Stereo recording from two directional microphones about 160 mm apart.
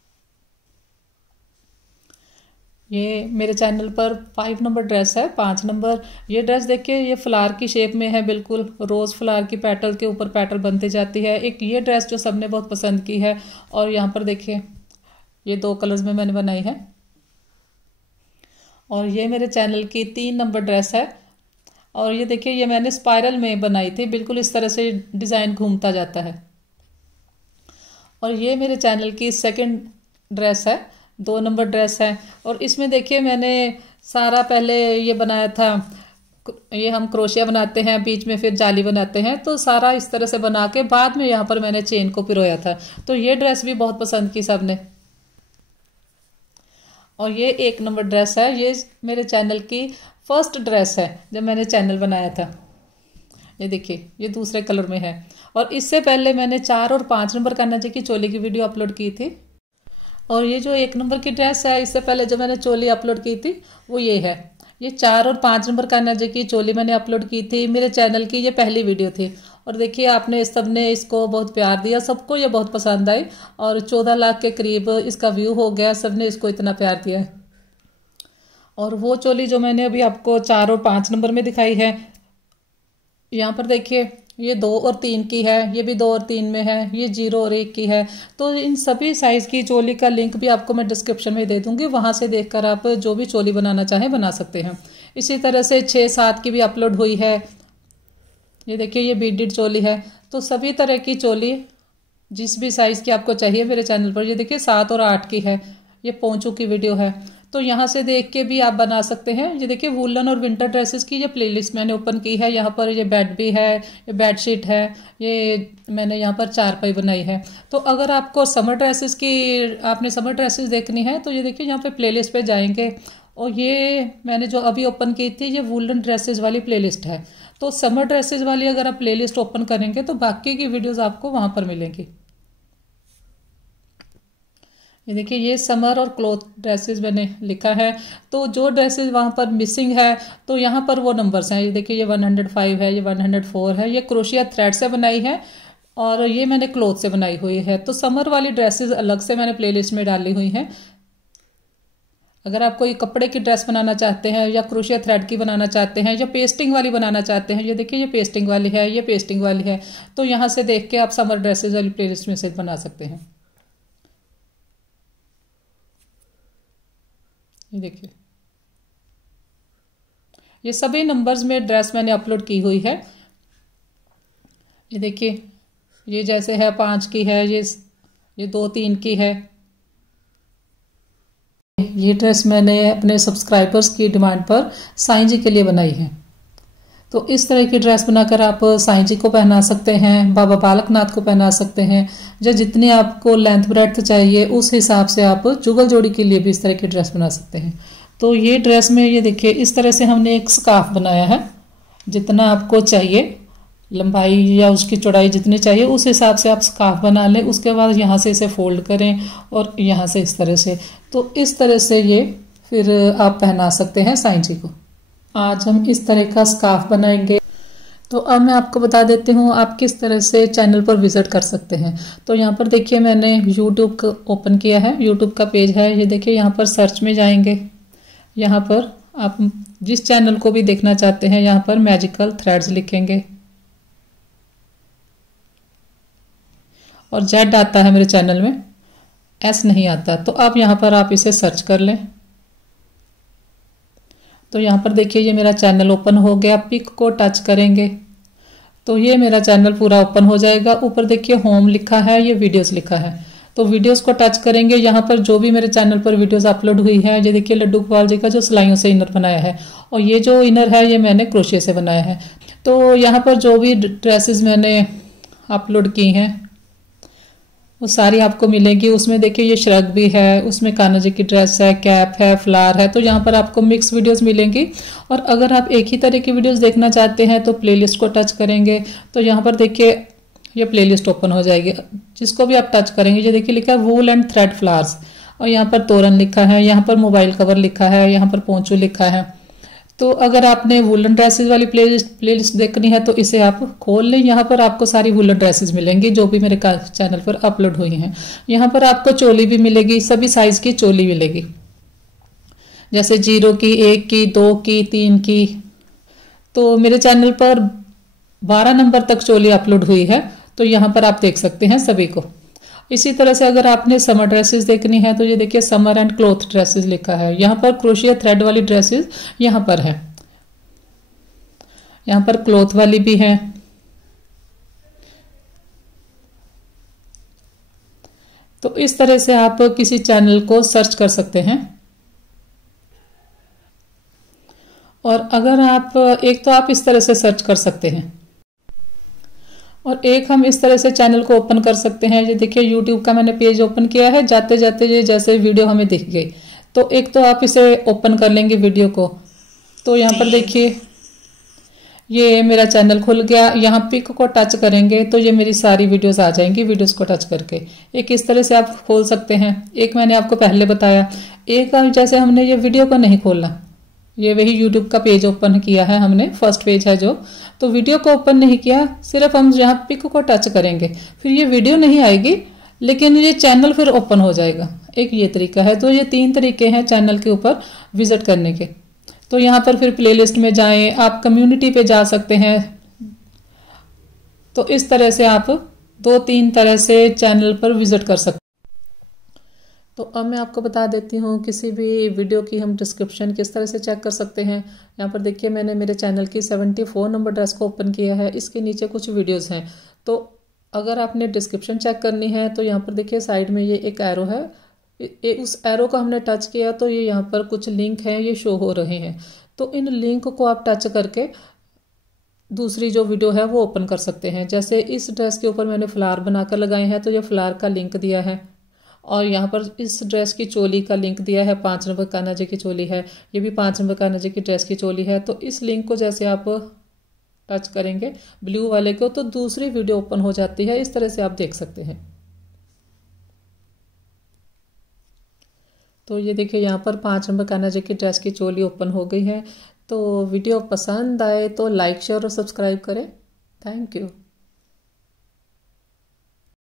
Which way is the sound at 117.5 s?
35° left (ahead or behind).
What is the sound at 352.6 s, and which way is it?
A woman's voice, 30° left (ahead or behind).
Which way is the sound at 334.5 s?
40° left (ahead or behind).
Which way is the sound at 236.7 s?
40° left (ahead or behind).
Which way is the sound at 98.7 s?
35° left (ahead or behind).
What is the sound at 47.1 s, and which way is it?
A woman's voice, 40° left (ahead or behind).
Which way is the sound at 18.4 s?
45° left (ahead or behind).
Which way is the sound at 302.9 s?
35° left (ahead or behind).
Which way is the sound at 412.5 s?
25° left (ahead or behind).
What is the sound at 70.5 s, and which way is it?
Speech, 35° left (ahead or behind).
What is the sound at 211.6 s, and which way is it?
Speech, 25° left (ahead or behind).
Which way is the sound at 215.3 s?
35° left (ahead or behind).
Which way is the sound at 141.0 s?
30° left (ahead or behind).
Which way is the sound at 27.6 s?
35° left (ahead or behind).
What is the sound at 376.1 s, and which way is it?
A woman's voice, 35° left (ahead or behind).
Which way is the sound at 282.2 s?
35° left (ahead or behind).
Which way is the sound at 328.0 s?
35° left (ahead or behind).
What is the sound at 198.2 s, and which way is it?
A woman's voice, 40° left (ahead or behind).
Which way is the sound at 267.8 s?
35° left (ahead or behind).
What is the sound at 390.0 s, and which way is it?
A woman's voice, 30° left (ahead or behind).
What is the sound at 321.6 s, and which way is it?
Speech, 35° left (ahead or behind).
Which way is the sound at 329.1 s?
35° left (ahead or behind).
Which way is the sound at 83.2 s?
35° left (ahead or behind).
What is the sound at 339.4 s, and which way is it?
A woman's voice, 35° left (ahead or behind).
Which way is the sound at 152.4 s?
35° left (ahead or behind).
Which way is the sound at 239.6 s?
40° left (ahead or behind).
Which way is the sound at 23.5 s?
40° left (ahead or behind).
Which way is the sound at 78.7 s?
30° left (ahead or behind).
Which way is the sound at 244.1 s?
35° left (ahead or behind).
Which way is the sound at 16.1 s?
30° left (ahead or behind).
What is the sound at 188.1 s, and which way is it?
A woman's voice, 30° left (ahead or behind).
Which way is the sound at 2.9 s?
40° left (ahead or behind).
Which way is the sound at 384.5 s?
35° left (ahead or behind).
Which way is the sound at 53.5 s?
35° left (ahead or behind).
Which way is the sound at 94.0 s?
35° left (ahead or behind).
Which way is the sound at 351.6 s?
40° left (ahead or behind).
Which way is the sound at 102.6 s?
35° left (ahead or behind).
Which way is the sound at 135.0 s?
40° left (ahead or behind).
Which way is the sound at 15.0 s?
30° left (ahead or behind).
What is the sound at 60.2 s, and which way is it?
A woman's voice, 35° left (ahead or behind).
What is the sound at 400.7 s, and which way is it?
Speech, 30° left (ahead or behind).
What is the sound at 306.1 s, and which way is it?
Speech, 35° left (ahead or behind).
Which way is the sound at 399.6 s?
25° left (ahead or behind).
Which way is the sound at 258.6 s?
35° left (ahead or behind).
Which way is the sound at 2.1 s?
40° left (ahead or behind).